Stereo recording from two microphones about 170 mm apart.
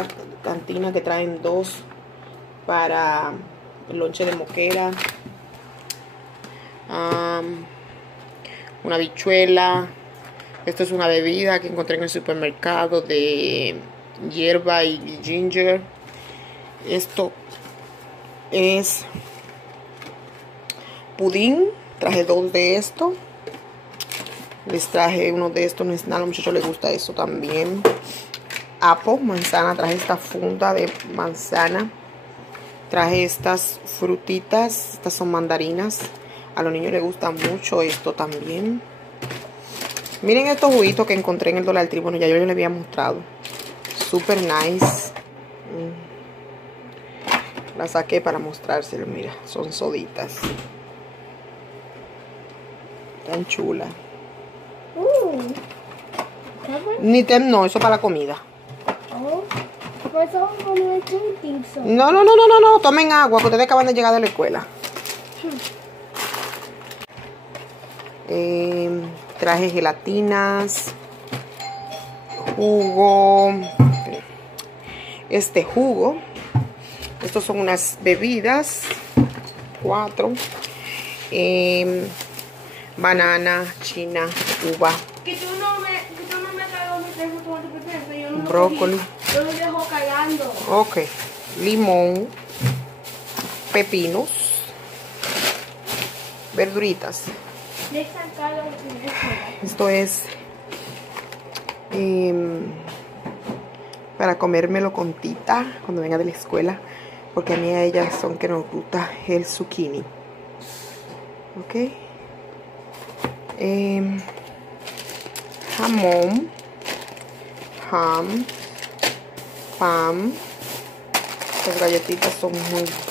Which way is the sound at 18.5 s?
10° right (ahead or behind).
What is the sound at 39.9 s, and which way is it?
Speech, 15° right (ahead or behind).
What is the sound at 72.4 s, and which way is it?
Speech, 15° right (ahead or behind).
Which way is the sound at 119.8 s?
Centre (ahead or behind).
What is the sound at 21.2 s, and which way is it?
Speech, 10° right (ahead or behind).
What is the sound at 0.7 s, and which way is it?
Speech, 30° left (ahead or behind).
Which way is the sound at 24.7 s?
10° right (ahead or behind).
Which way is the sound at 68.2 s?
15° right (ahead or behind).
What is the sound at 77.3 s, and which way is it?
Speech, 10° right (ahead or behind).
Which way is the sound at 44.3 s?
15° right (ahead or behind).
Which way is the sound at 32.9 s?
10° right (ahead or behind).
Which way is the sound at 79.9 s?
10° right (ahead or behind).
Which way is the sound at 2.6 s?
30° left (ahead or behind).